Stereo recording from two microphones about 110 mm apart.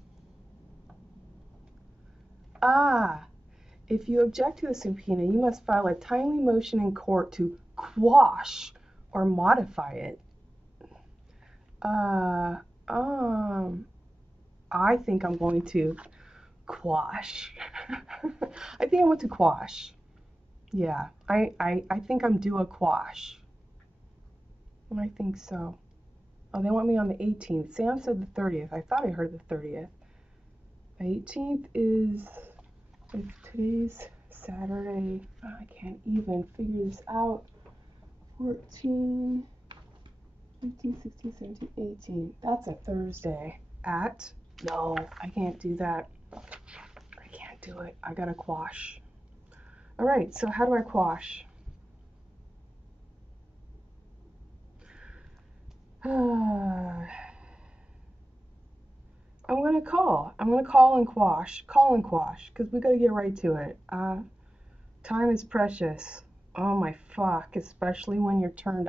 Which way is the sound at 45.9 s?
10° right (ahead or behind).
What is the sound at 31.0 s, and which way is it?
A woman's voice, 5° right (ahead or behind).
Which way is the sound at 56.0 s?
10° right (ahead or behind).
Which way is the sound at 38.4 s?
35° right (ahead or behind).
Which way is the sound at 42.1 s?
35° right (ahead or behind).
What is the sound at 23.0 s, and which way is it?
Whispering, 5° right (ahead or behind).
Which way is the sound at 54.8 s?
10° right (ahead or behind).